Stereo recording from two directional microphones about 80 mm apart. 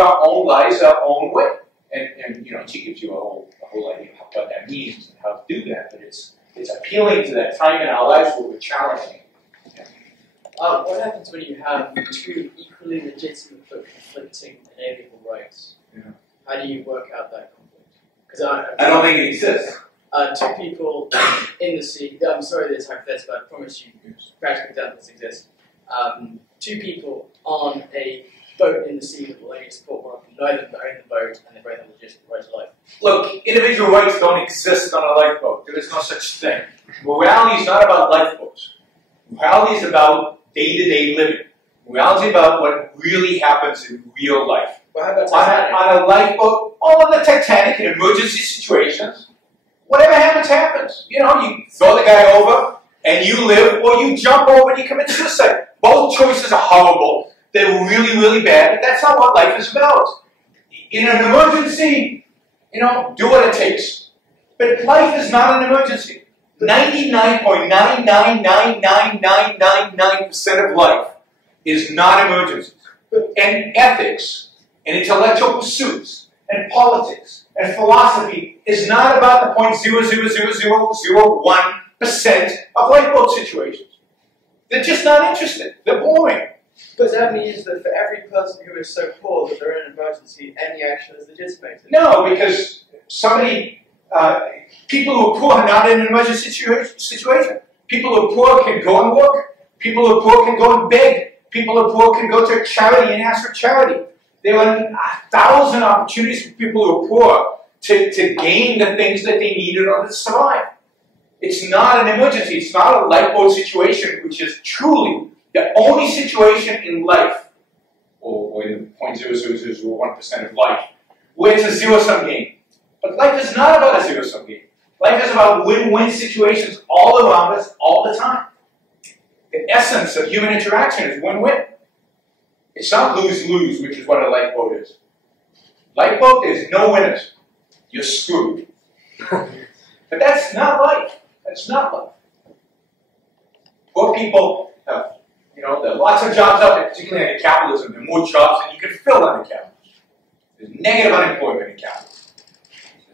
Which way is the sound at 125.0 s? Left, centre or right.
Centre.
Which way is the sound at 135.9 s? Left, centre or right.
Centre.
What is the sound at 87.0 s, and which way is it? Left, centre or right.
A woman's voice, left.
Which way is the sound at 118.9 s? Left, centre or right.
Centre.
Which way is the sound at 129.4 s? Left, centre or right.
Centre.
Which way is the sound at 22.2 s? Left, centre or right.
Centre.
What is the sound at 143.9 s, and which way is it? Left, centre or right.
Speech, centre.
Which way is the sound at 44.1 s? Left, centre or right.
Centre.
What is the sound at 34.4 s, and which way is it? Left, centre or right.
Speech, right.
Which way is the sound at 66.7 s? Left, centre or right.
Centre.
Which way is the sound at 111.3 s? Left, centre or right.
Centre.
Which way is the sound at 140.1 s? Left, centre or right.
Centre.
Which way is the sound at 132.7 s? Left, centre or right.
Centre.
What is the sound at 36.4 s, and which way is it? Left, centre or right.
A man's voice, centre.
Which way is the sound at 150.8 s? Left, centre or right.
Centre.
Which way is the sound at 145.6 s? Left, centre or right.
Centre.